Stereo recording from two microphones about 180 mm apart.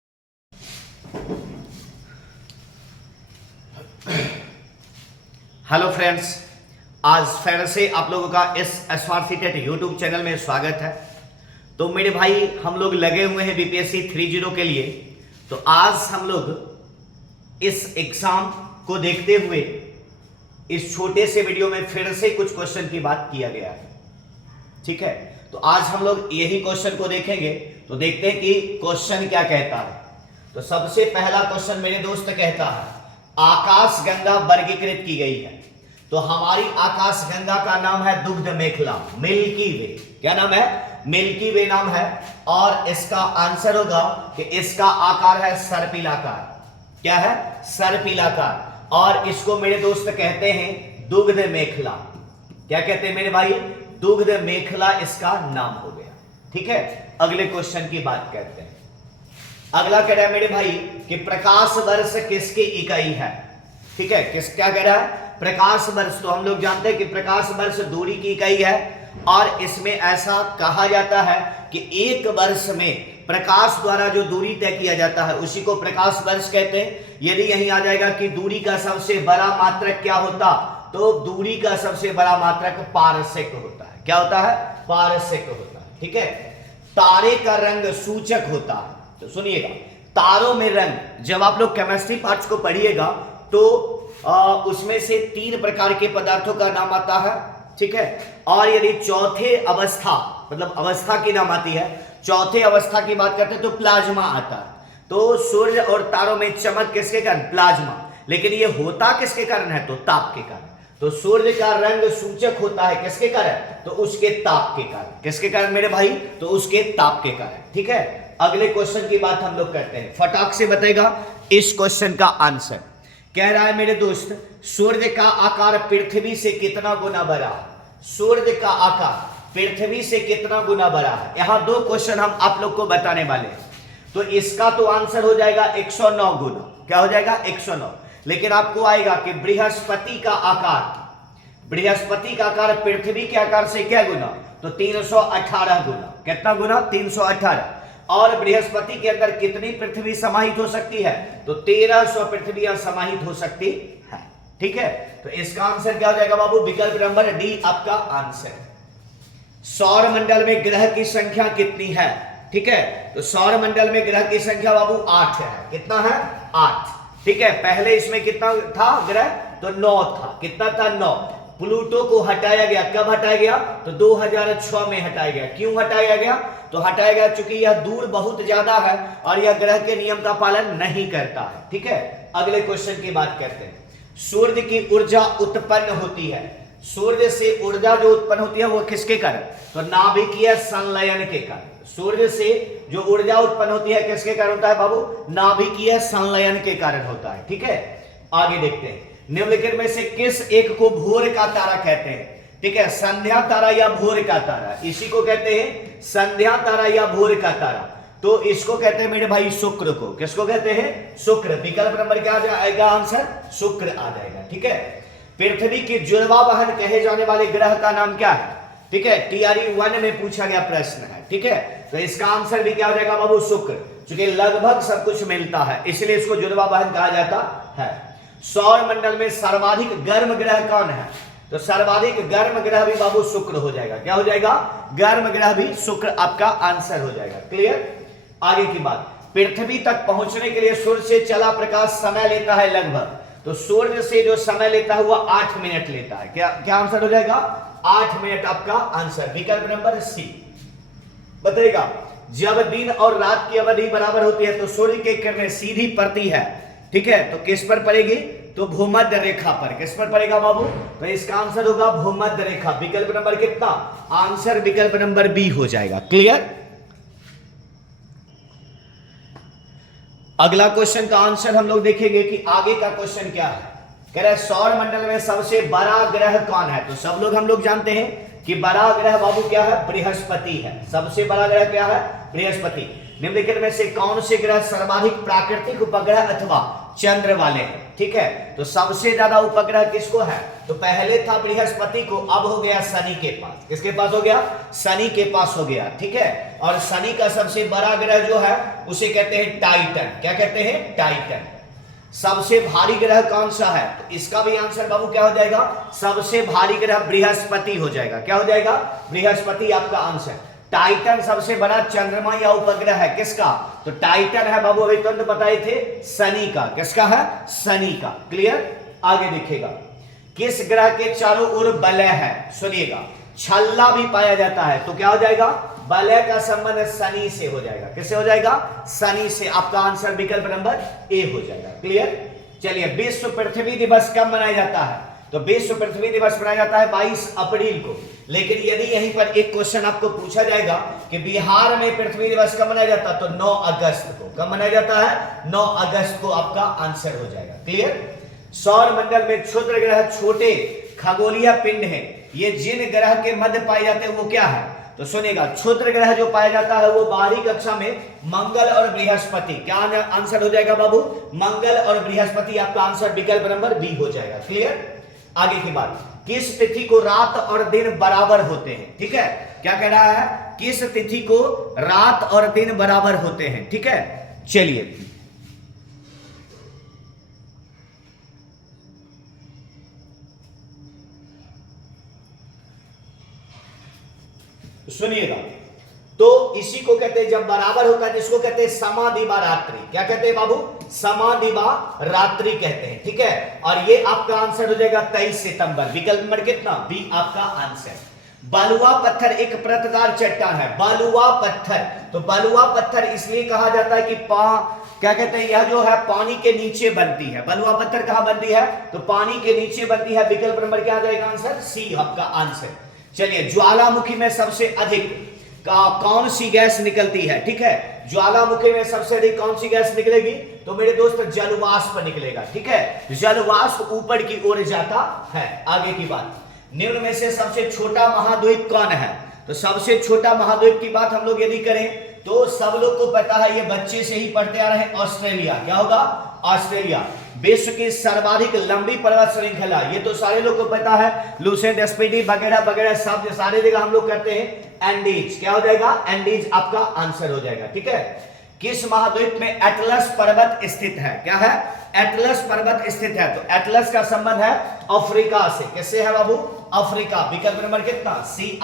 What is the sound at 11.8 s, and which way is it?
A man's voice, 10° right (ahead or behind).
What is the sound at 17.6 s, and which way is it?
A man's voice, 10° left (ahead or behind).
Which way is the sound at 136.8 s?
15° left (ahead or behind).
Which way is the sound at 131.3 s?
10° right (ahead or behind).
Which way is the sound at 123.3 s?
75° right (ahead or behind).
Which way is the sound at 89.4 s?
35° right (ahead or behind).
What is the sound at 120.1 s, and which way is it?
Speech, 55° right (ahead or behind).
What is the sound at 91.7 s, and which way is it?
A man's voice, 15° left (ahead or behind).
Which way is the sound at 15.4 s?
10° left (ahead or behind).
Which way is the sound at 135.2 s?
5° right (ahead or behind).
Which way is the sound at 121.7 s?
15° right (ahead or behind).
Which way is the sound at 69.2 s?
10° left (ahead or behind).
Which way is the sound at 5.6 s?
5° left (ahead or behind).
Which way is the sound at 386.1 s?
20° right (ahead or behind).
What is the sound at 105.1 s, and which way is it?
A man's voice, 15° left (ahead or behind).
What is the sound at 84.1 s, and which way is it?
A man's voice, 10° right (ahead or behind).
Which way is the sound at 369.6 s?
55° left (ahead or behind).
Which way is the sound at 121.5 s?
30° right (ahead or behind).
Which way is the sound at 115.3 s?
Centre (ahead or behind).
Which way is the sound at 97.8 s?
20° left (ahead or behind).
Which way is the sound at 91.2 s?
5° right (ahead or behind).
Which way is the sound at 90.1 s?
15° right (ahead or behind).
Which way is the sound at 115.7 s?
20° left (ahead or behind).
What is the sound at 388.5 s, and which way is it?
Speech, 20° right (ahead or behind).